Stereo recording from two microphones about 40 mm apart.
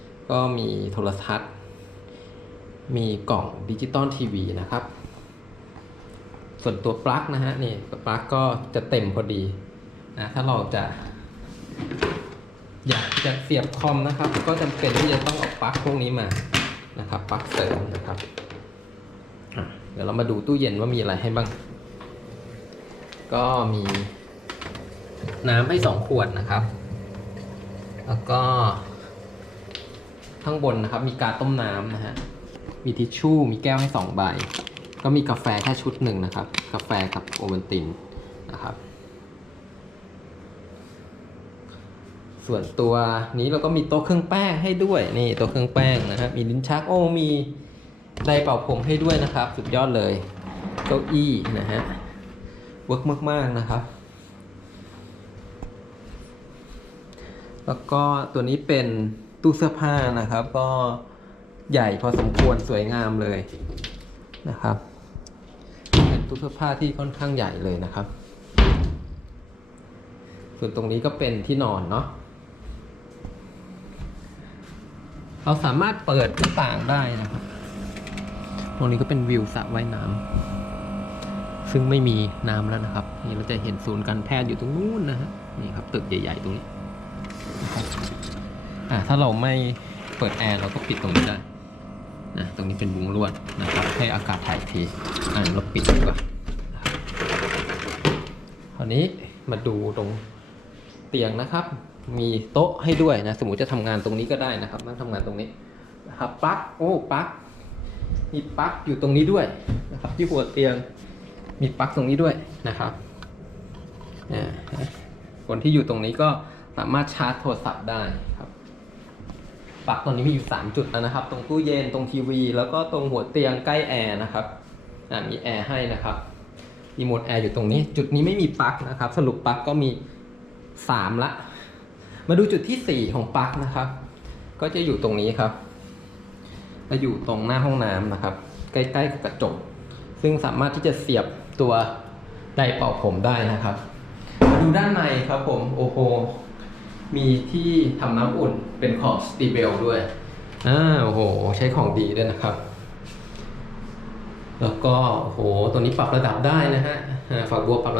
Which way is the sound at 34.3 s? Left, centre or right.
Centre.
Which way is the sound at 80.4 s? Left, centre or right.
Right.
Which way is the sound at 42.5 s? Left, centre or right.
Right.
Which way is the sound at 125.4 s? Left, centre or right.
Right.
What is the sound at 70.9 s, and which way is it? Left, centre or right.
Speech, right.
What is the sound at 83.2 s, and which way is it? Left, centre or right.
Speech, right.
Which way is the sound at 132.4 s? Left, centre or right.
Right.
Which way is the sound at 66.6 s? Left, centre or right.
Right.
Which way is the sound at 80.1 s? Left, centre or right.
Right.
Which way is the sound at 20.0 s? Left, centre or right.
Right.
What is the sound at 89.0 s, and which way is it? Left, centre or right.
Speech, right.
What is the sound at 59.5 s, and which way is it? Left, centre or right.
Speech, right.